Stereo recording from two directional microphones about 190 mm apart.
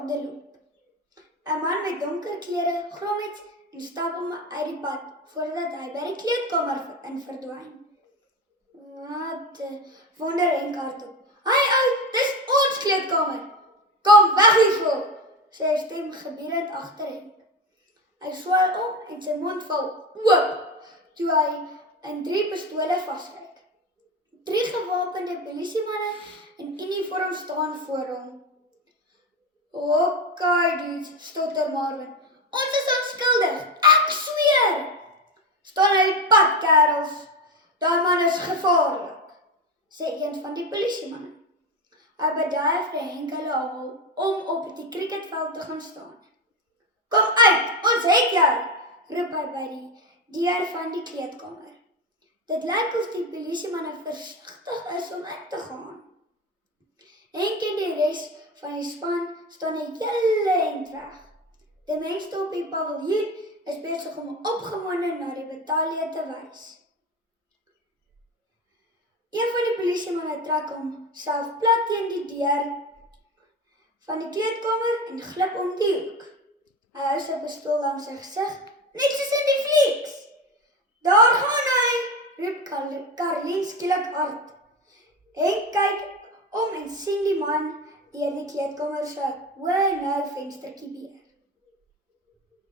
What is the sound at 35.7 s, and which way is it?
Speech, 25° right (ahead or behind).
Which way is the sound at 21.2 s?
25° right (ahead or behind).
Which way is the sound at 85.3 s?
20° right (ahead or behind).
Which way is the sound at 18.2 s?
25° right (ahead or behind).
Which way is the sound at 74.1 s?
20° right (ahead or behind).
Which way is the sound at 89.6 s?
20° right (ahead or behind).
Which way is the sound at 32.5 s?
25° right (ahead or behind).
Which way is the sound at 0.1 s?
20° right (ahead or behind).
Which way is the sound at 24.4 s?
25° right (ahead or behind).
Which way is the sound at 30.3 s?
25° right (ahead or behind).